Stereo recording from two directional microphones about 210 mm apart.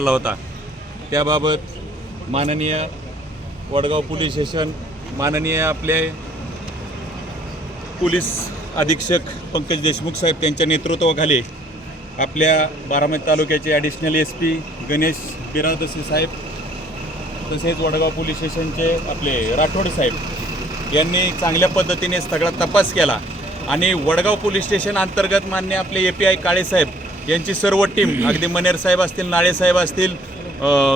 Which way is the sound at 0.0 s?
5° right (ahead or behind).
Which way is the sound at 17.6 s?
50° left (ahead or behind).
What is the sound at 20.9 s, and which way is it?
Speech, 15° left (ahead or behind).